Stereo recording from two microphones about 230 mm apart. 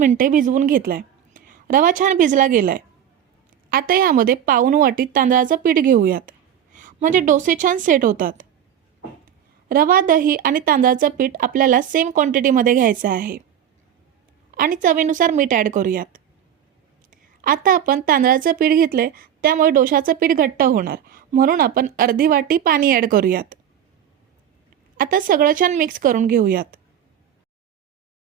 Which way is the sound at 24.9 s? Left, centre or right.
Right.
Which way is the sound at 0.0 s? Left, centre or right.
Right.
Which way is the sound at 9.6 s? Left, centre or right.
Right.